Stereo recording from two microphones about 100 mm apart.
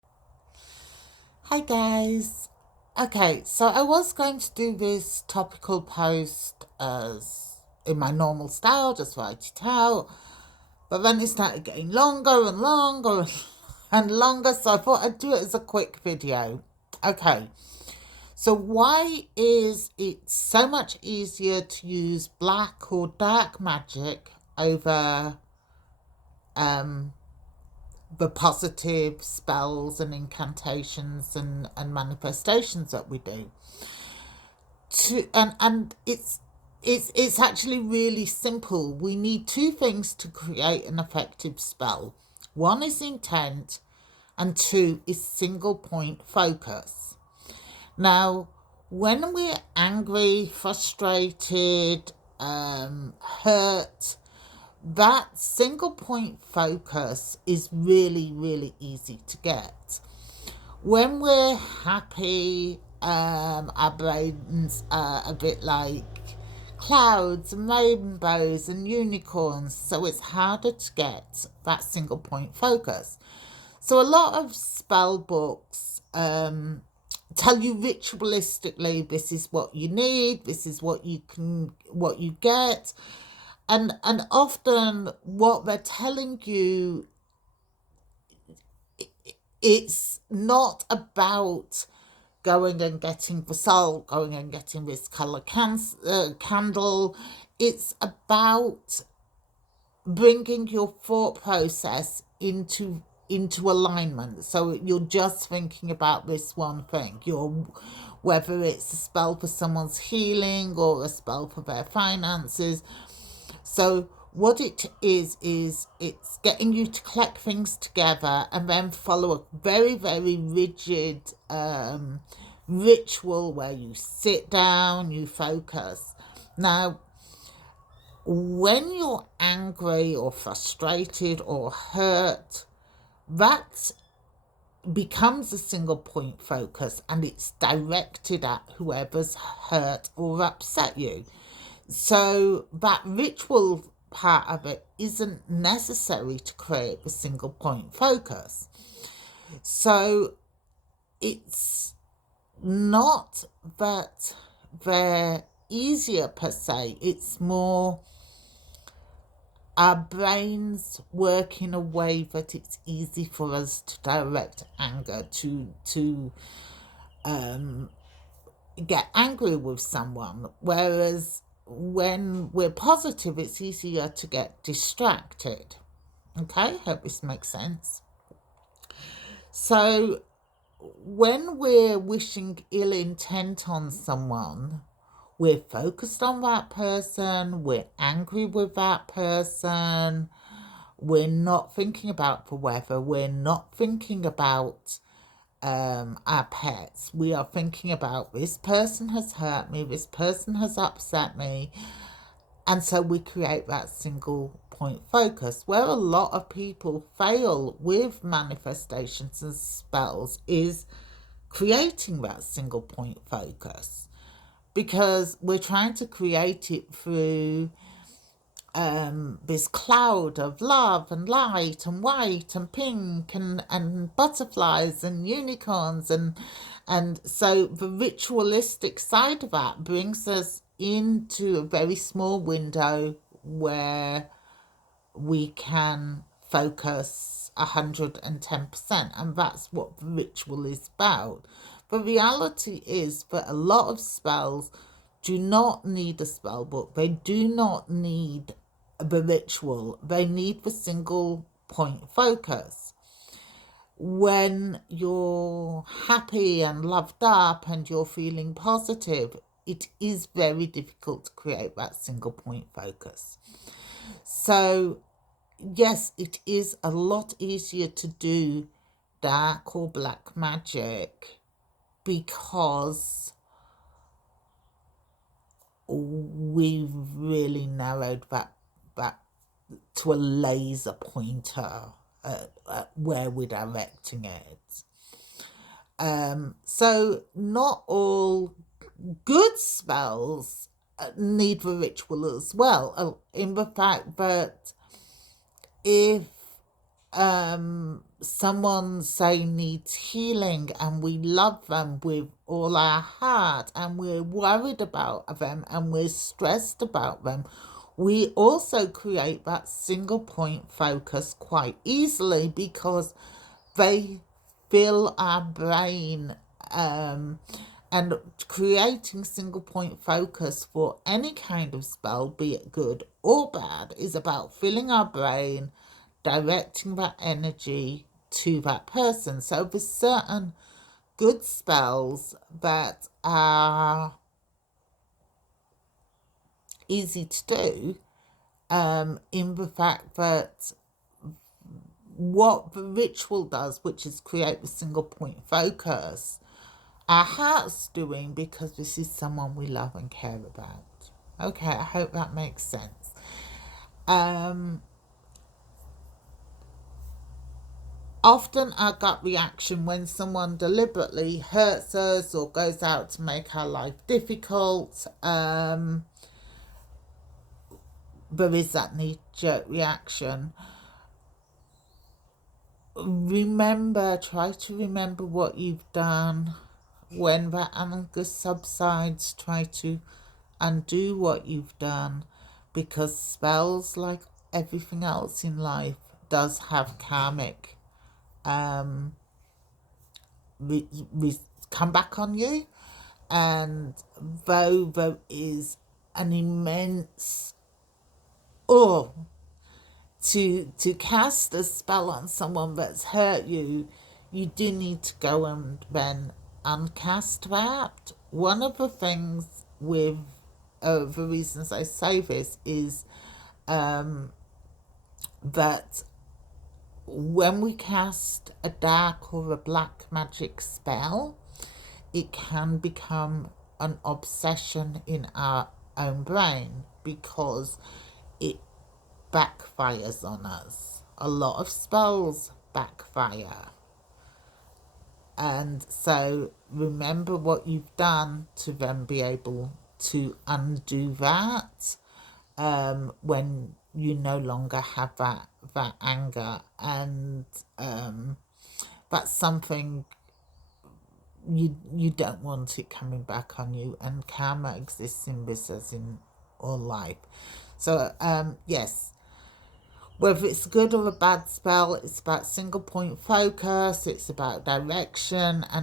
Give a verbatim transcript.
Hi guys. Okay, so I was going to do this topical post as in my normal style, just write it out, but then it started getting longer and longer and longer, so I thought I'd do it as a quick video. Okay, so why is it so much easier to use black or dark magic over um the positive spells and incantations and, and manifestations that we do? To and and it's it's it's actually really simple. We need two things to create an effective spell. One is intent, and two is single point focus. Now, when we're angry, frustrated, um, hurt, that single point focus is really, really easy to get. When we're happy, um, our brains are a bit like clouds and rainbows and unicorns, so it's harder to get that single point focus. So a lot of spell books um, tell you ritualistically, this is what you need, this is what you can, what you get. And and often what they're telling you, it's not about going and getting the salt, going and getting this colour can, uh, candle. It's about bringing your thought process into into alignment. So you're just thinking about this one thing. You're, whether it's a spell for someone's healing or a spell for their finances. So what it is, is it's getting you to collect things together and then follow a very, very rigid um, ritual where you sit down, you focus. Now, when you're angry or frustrated or hurt, that becomes a single point focus and it's directed at whoever's hurt or upset you. So that ritual part of it isn't necessary to create a single point focus. So it's not that they're easier per se, it's more our brains work in a way that it's easy for us to direct anger, to to um, get angry with someone, whereas when we're positive, it's easier to get distracted. Okay, hope this makes sense. So when we're wishing ill intent on someone, we're focused on that person, we're angry with that person, we're not thinking about the weather, we're not thinking about Um, our pets. We are thinking about this person has hurt me, this person has upset me, and so we create that single point focus. Where a lot of people fail with manifestations and spells is creating that single point focus, because we're trying to create it through um this cloud of love and light and white and pink and and butterflies and unicorns, and and so the ritualistic side of that brings us into a very small window where we can focus one hundred ten percent, and that's what the ritual is about. The reality is that a lot of spells do not need a spell book. They do not need the ritual. They need the single point focus. When you're happy and loved up and you're feeling positive, it is very difficult to create that single point focus. So yes, it is a lot easier to do dark or black magic because we've really narrowed that, that to a laser pointer at, at where we're directing it. Um, so not all good spells need the ritual as well, in the fact that if um, someone, say, needs healing and we love them with all our heart and we're worried about them and we're stressed about them, we also create that single point focus quite easily because they fill our brain, um, and creating single point focus for any kind of spell, be it good or bad, is about filling our brain, directing that energy to that person. So there's certain good spells that are easy to do, um, in the fact that what the ritual does, which is create the single point focus, our heart's doing because this is someone we love and care about. Okay, I hope that makes sense. Um, often our gut reaction when someone deliberately hurts us or goes out to make our life difficult, um, there is that knee-jerk reaction. Remember, try to remember what you've done. When that anger subsides, try to undo what you've done, because spells, like everything else in life, does have karmic um we, we come back on you. And though there is an immense oh to to cast a spell on someone that's hurt you, you do need to go and then uncast that. One of the things with uh, the reasons I say this is um, that when we cast a dark or a black magic spell, it can become an obsession in our own brain because it backfires on us. A lot of spells backfire. And so remember what you've done to then be able to undo that um, when you no longer have that, that anger. And um, that's something you, you don't want it coming back on you. And karma exists in this as in all life. So um, yes. Whether it's a good or a bad spell, it's about single point focus, it's about direction, and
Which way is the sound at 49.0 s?
55° right (ahead or behind).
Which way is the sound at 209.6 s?
55° right (ahead or behind).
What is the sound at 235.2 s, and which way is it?
Speech, 55° right (ahead or behind).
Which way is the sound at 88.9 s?
55° right (ahead or behind).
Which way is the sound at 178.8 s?
70° right (ahead or behind).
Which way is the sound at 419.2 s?
55° right (ahead or behind).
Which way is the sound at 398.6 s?
55° right (ahead or behind).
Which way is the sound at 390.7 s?
55° right (ahead or behind).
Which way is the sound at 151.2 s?
60° right (ahead or behind).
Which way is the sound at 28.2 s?
55° right (ahead or behind).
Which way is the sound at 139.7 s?
60° right (ahead or behind).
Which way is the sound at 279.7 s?
55° right (ahead or behind).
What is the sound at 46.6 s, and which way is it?
Speech, 55° right (ahead or behind).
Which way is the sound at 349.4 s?
55° right (ahead or behind).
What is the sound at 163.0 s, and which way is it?
Speech, 55° right (ahead or behind).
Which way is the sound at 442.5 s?
55° right (ahead or behind).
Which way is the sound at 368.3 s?
55° right (ahead or behind).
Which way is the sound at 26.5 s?
55° right (ahead or behind).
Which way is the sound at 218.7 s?
55° right (ahead or behind).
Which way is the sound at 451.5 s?
55° right (ahead or behind).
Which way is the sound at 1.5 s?
50° right (ahead or behind).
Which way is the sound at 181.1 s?
55° right (ahead or behind).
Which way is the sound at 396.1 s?
50° right (ahead or behind).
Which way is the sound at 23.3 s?
55° right (ahead or behind).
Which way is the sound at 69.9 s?
55° right (ahead or behind).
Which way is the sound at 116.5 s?
55° right (ahead or behind).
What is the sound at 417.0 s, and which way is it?
Speech, 55° right (ahead or behind).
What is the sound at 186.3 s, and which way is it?
A woman's voice, 55° right (ahead or behind).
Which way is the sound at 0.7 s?
50° right (ahead or behind).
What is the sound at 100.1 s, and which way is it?
A woman's voice, 55° right (ahead or behind).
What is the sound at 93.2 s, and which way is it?
A woman's voice, 55° right (ahead or behind).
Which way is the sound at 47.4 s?
55° right (ahead or behind).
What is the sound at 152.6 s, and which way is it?
Speech, 50° right (ahead or behind).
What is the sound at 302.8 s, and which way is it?
Speech, 55° right (ahead or behind).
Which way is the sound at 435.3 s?
55° right (ahead or behind).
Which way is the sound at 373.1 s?
50° right (ahead or behind).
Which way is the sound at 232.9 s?
50° right (ahead or behind).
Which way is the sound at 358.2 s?
60° right (ahead or behind).